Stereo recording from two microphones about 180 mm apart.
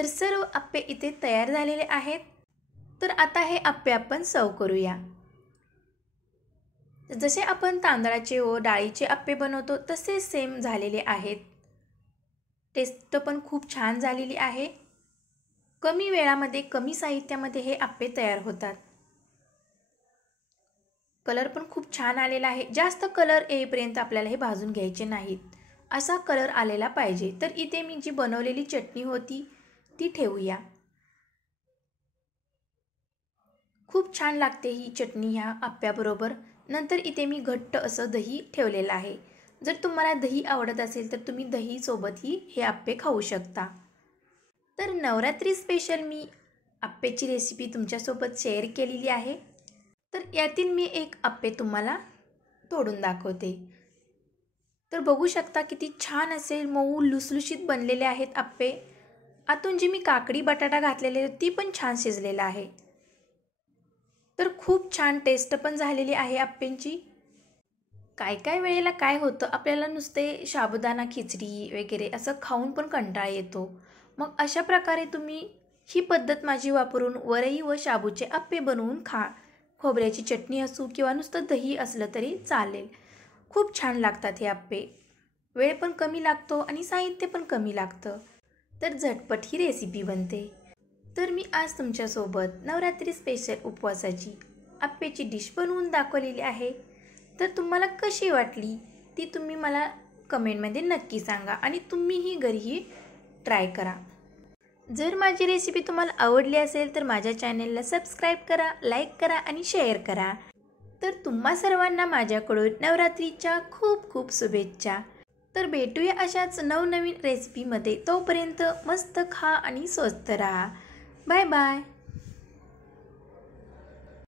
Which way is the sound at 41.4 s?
10° left (ahead or behind).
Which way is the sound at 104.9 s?
5° right (ahead or behind).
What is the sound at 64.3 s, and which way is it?
A woman's voice, 5° left (ahead or behind).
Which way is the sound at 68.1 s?
10° left (ahead or behind).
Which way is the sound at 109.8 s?
15° left (ahead or behind).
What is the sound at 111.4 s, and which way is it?
A woman's voice, 5° left (ahead or behind).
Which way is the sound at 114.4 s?
15° left (ahead or behind).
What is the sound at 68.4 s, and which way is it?
A woman's voice, 5° right (ahead or behind).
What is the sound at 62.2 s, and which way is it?
A woman's voice, 10° left (ahead or behind).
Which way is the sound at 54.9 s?
Centre (ahead or behind).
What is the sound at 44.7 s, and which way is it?
A woman's voice, 5° left (ahead or behind).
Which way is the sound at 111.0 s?
5° right (ahead or behind).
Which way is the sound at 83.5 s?
5° left (ahead or behind).